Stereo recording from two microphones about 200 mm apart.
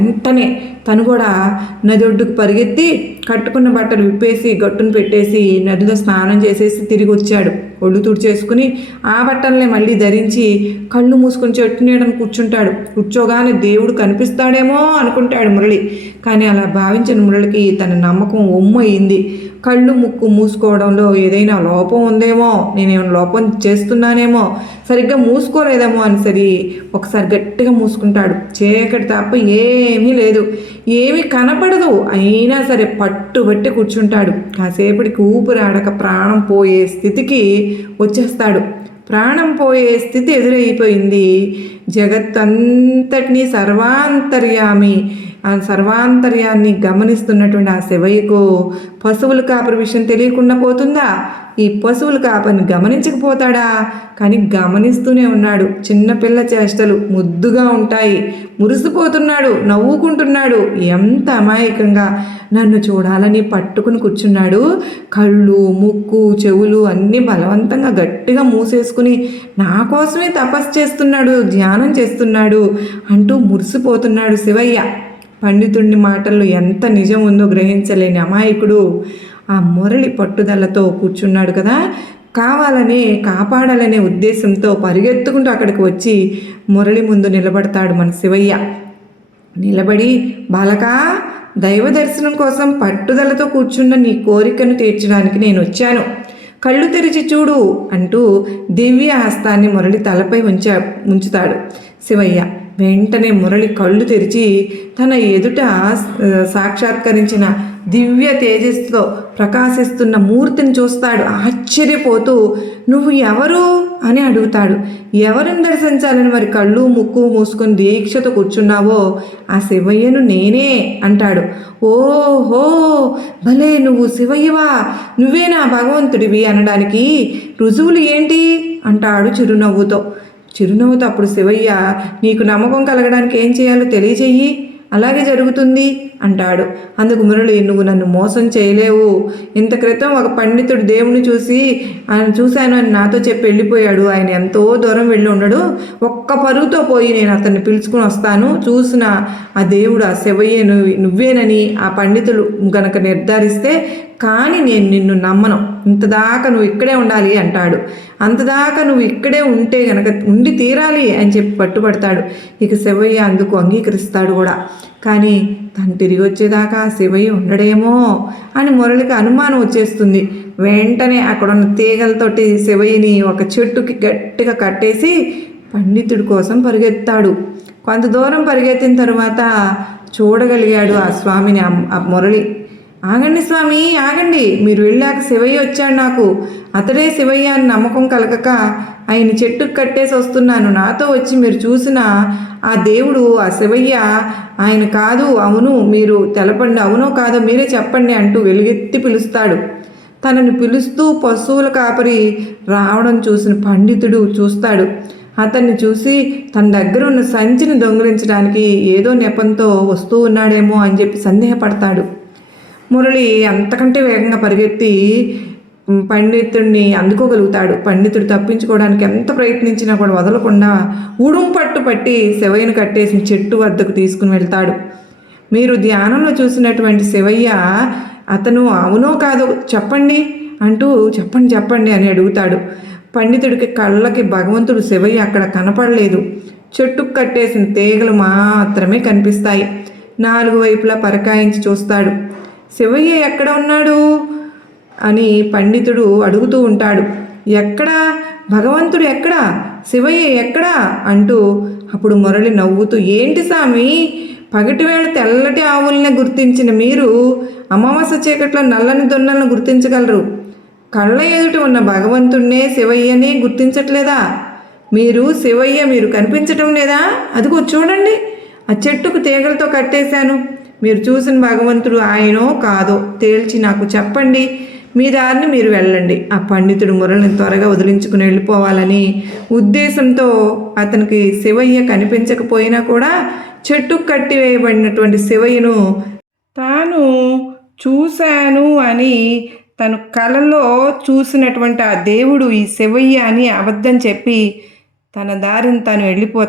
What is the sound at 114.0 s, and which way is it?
A man's voice, 15° right (ahead or behind).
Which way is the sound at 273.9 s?
25° right (ahead or behind).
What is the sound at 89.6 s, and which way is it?
Speech, 25° right (ahead or behind).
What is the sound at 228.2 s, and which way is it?
A woman's voice, 20° right (ahead or behind).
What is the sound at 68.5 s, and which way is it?
Speech, 25° right (ahead or behind).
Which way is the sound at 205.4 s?
20° right (ahead or behind).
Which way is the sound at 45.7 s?
25° right (ahead or behind).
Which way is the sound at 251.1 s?
25° right (ahead or behind).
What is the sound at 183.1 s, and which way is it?
A woman's voice, 20° right (ahead or behind).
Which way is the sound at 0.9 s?
25° right (ahead or behind).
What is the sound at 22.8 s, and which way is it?
A woman's voice, 25° right (ahead or behind).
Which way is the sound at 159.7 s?
20° right (ahead or behind).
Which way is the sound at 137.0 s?
25° right (ahead or behind).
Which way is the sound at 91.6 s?
20° right (ahead or behind).